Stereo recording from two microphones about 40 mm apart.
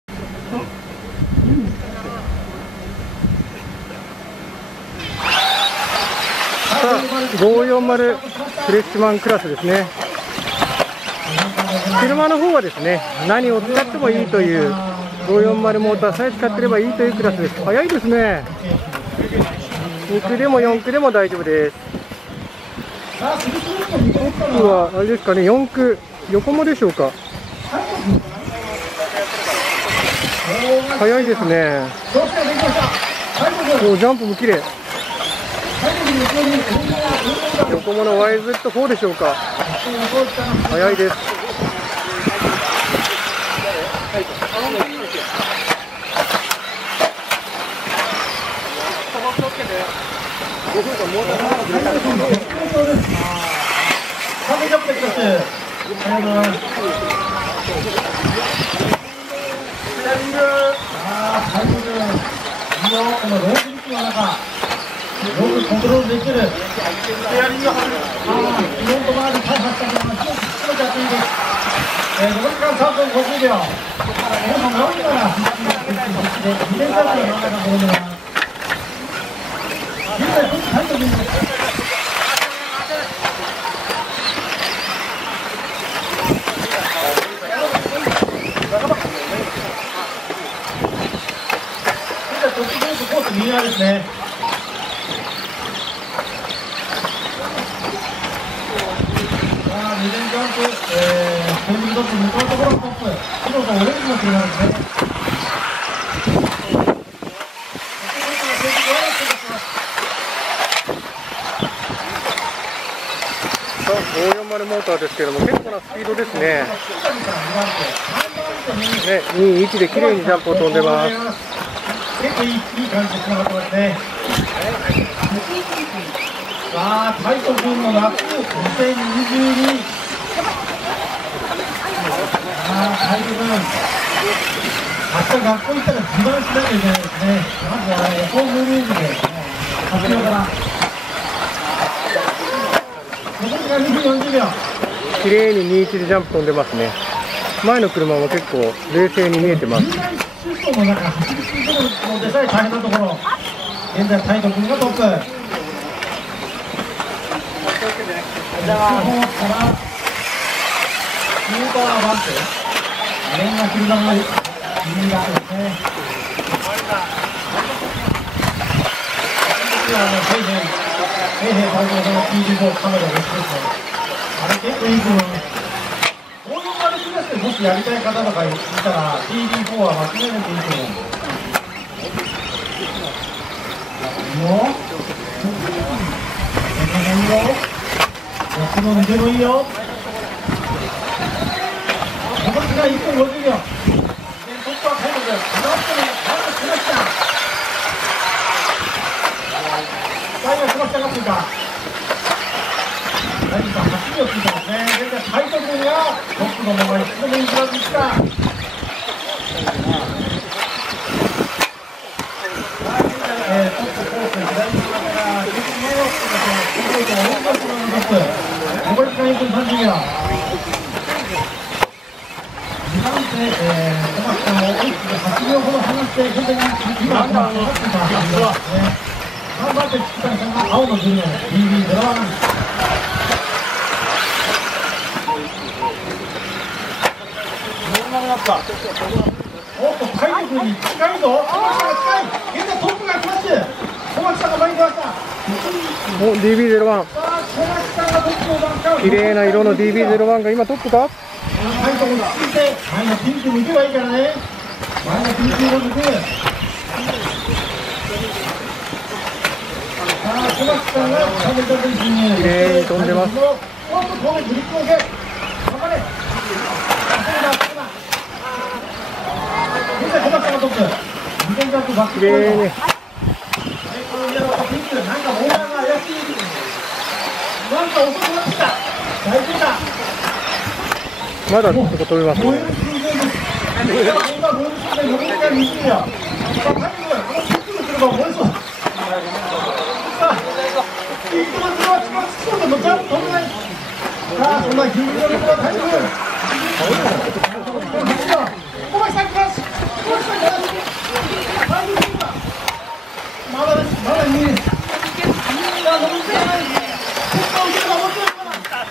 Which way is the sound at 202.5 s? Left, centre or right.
Centre.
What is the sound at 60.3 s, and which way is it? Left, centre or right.
Speech, centre.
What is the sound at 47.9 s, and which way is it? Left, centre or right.
Vehicle, centre.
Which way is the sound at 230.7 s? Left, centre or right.
Centre.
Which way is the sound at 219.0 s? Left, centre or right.
Centre.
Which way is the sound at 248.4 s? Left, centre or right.
Centre.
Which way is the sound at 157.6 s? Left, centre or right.
Centre.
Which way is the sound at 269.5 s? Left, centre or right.
Centre.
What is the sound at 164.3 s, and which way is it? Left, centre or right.
Vehicle, centre.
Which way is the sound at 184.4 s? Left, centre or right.
Centre.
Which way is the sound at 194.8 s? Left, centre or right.
Centre.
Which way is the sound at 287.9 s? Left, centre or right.
Centre.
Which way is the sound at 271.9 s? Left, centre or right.
Centre.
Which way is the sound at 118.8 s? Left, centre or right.
Centre.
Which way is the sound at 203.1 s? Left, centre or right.
Centre.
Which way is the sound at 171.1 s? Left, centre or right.
Centre.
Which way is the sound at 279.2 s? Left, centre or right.
Centre.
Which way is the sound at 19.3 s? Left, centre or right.
Centre.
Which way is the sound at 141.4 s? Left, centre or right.
Centre.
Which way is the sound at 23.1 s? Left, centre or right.
Centre.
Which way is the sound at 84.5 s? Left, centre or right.
Centre.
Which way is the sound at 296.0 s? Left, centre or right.
Left.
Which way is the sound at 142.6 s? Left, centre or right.
Centre.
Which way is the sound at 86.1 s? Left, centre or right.
Centre.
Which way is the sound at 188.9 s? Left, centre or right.
Centre.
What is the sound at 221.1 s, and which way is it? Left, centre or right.
Vehicle, centre.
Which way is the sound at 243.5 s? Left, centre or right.
Centre.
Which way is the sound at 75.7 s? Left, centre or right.
Centre.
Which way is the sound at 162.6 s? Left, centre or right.
Centre.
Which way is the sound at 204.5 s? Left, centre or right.
Centre.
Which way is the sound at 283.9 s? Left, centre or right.
Centre.